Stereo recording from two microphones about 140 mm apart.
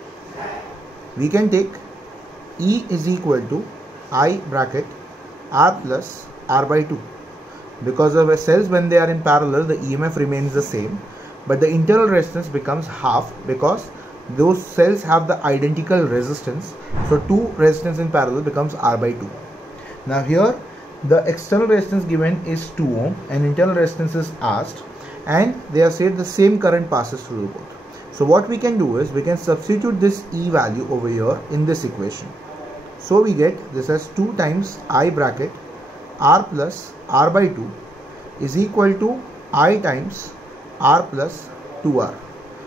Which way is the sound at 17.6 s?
10° right (ahead or behind).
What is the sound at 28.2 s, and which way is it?
Speech, 25° right (ahead or behind).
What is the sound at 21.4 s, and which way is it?
Speech, 15° left (ahead or behind).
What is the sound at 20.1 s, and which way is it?
Speech, 10° left (ahead or behind).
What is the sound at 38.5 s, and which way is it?
Speech, 15° right (ahead or behind).